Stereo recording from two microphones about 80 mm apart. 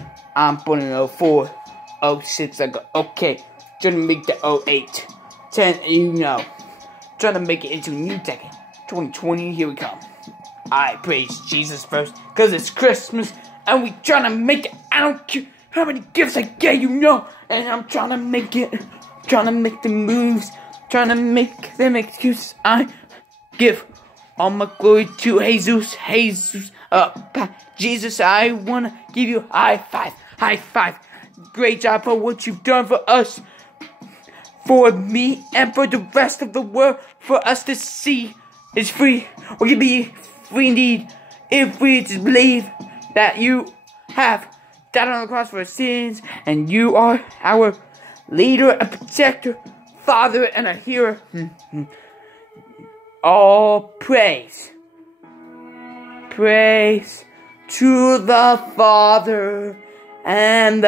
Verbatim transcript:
I'm putting oh four, oh six, I go, okay, trying to make the oh eight, ten, you know, trying to make it into a new decade, twenty twenty, here we come. I praise Jesus first, cause it's Christmas, and we trying to make it, I don't care how many gifts I get, you know, and I'm trying to make it, trying to make the moves, trying to make them excuses. I give all my glory to Jesus, Jesus, uh, Jesus, I wanna give you a high five, high five. Great job for what you've done for us, for me, and for the rest of the world. For us to see is free. We can be free indeed if we just believe that you have died on the cross for our sins, and you are our leader and protector, Father and a hero. All praise, praise to the Father and the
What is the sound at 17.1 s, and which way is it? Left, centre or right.
Speech, left.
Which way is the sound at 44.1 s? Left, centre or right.
Centre.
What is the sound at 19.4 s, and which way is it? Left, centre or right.
Speech, left.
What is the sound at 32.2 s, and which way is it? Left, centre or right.
Speech, left.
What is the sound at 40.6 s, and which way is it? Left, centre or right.
Speech, left.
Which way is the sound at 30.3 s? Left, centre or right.
Centre.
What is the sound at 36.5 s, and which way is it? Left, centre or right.
Speech, left.